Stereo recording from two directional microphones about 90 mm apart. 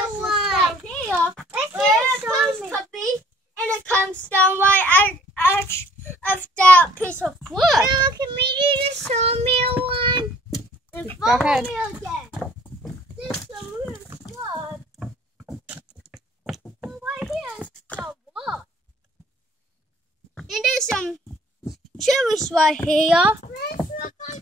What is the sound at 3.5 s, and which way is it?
Child singing, 15° left (ahead or behind).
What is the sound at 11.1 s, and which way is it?
Children playing, 5° right (ahead or behind).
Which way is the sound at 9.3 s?
90° right.